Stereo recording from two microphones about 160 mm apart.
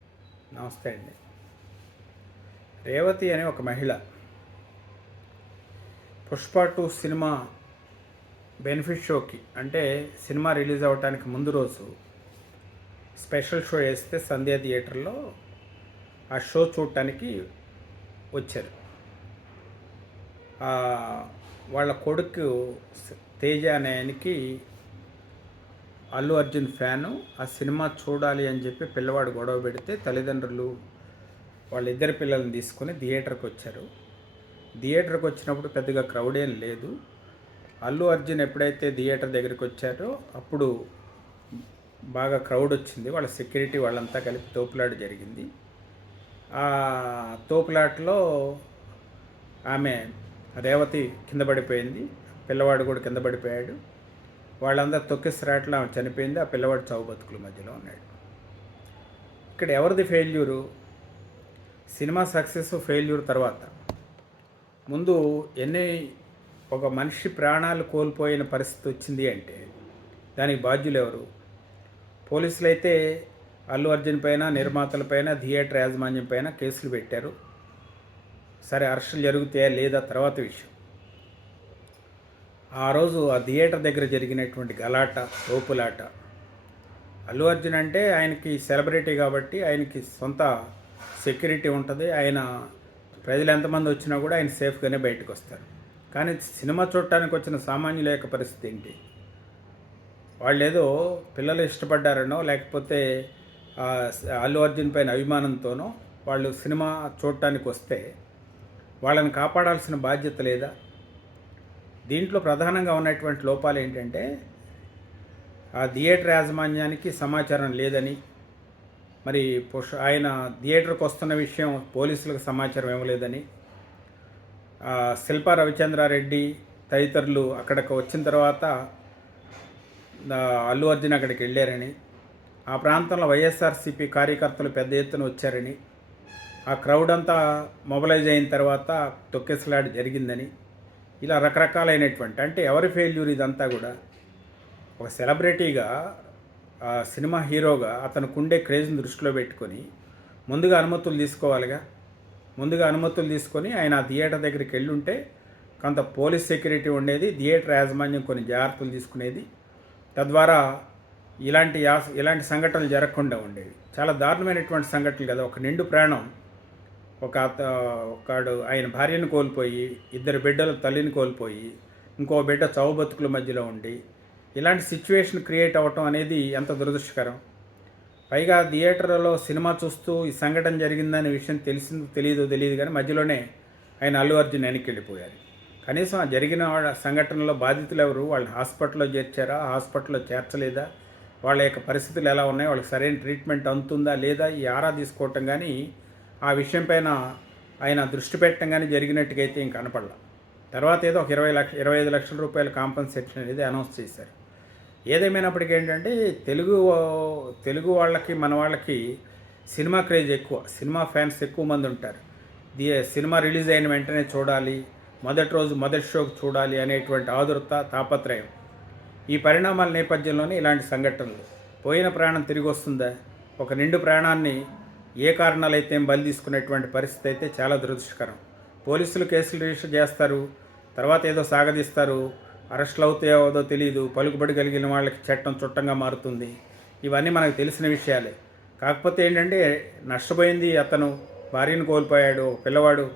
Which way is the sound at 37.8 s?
25° left (ahead or behind).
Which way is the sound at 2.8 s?
15° left (ahead or behind).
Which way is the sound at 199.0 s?
15° left (ahead or behind).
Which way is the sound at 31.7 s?
10° left (ahead or behind).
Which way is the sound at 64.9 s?
25° left (ahead or behind).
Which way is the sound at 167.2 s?
15° left (ahead or behind).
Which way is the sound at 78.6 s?
15° left (ahead or behind).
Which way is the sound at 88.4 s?
15° left (ahead or behind).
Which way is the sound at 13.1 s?
15° left (ahead or behind).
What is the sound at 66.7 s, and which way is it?
Speech, 15° left (ahead or behind).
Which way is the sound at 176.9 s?
15° left (ahead or behind).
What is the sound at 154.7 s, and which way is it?
Speech, 15° left (ahead or behind).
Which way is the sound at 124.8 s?
15° left (ahead or behind).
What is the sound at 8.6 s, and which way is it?
Speech, 15° left (ahead or behind).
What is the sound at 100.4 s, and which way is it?
Speech, 15° left (ahead or behind).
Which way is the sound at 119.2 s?
15° left (ahead or behind).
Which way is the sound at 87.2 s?
15° left (ahead or behind).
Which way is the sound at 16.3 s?
15° left (ahead or behind).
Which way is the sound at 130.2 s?
15° left (ahead or behind).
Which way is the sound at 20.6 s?
15° left (ahead or behind).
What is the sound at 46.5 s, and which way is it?
Speech, 15° left (ahead or behind).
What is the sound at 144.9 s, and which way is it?
Speech, 15° left (ahead or behind).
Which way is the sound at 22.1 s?
15° left (ahead or behind).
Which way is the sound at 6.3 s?
15° left (ahead or behind).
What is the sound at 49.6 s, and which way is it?
A man's voice, 15° left (ahead or behind).